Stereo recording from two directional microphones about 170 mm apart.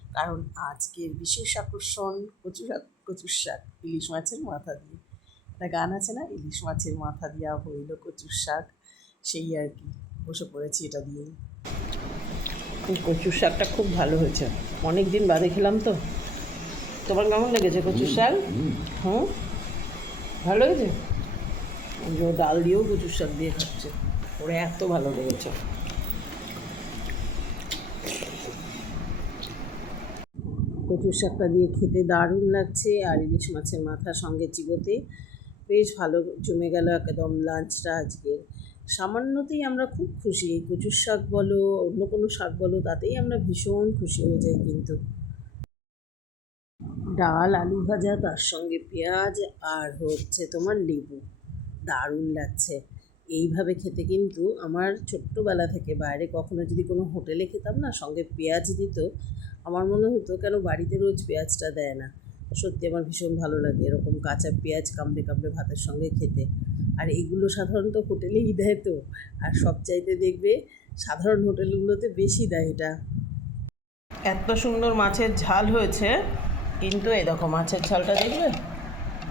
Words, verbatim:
কারণ আজকের বিশেষ আকর্ষণ কচু শাক কচুর শাক ইলিশ মাছের মাথা দিয়ে। একটা গান আছে না, ইলিশ মাছের মাথা দিয়া হইল কচুর শাক, সেই আর কি বসে পড়েছি এটা দিয়েই। কচুর শাকটা খুব ভালো হয়েছে, অনেক দিন বাদে খেলাম তো। তোমার কেমন লেগেছে কচুর শাক? হুম, ভালো হয়েছে। ডাল দিয়েও কচুর শাক দিয়ে খাচ্ছে, ওরা এত ভালো লেগেছে। কচুর শাকটা দিয়ে খেতে দারুণ লাগছে, আর ইলিশ মাছের মাথার সঙ্গে চিবোতে বেশ ভালো জমে গেল একদম লাঞ্চটা আজকের। সামান্যতেই আমরা খুব খুশি, এই কচুর শাক বলো অন্য কোনো শাক বলো তাতেই আমরা ভীষণ খুশি হয়ে যাই। কিন্তু ডাল আলু ভাজা তার সঙ্গে পেঁয়াজ আর হচ্ছে তোমার লেবু, দারুণ লাগছে। এইভাবে খেতে কিন্তু আমার ছোট্টবেলা থেকে বাইরে কখনো যদি কোনো হোটেলে খেতাম না, সঙ্গে পেঁয়াজ দিত, আমার মনে হতো কেন বাড়িতে রোজ পেঁয়াজটা দেয় না। সত্যি আমার ভীষণ ভালো লাগে এরকম কাঁচা পেঁয়াজ কামড়ে কামড়ে ভাতের সঙ্গে খেতে। আর এগুলো সাধারণত হোটেলেই দেয় তো, আর সবচাইতে দেখবে সাধারণ হোটেলগুলোতে বেশি দেয় এটা। এত সুন্দর মাছের ঝাল হয়েছে, কিন্তু এই দেখো মাছের ঝালটা দেখবে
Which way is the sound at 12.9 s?
10° left (ahead or behind).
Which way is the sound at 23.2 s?
Centre (ahead or behind).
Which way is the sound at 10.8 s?
Centre (ahead or behind).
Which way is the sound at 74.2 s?
15° left (ahead or behind).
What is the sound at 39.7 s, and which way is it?
Speech, 15° left (ahead or behind).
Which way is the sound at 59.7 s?
15° left (ahead or behind).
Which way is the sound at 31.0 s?
15° left (ahead or behind).